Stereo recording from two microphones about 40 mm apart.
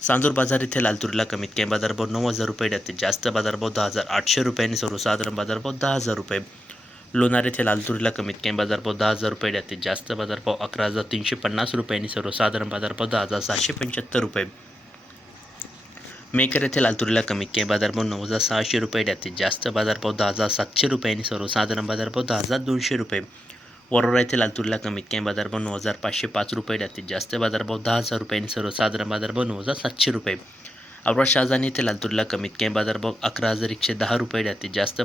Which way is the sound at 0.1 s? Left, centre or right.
Left.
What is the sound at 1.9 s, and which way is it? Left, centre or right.
Speech, centre.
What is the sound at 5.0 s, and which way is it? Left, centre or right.
Speech, centre.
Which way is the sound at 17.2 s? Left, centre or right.
Centre.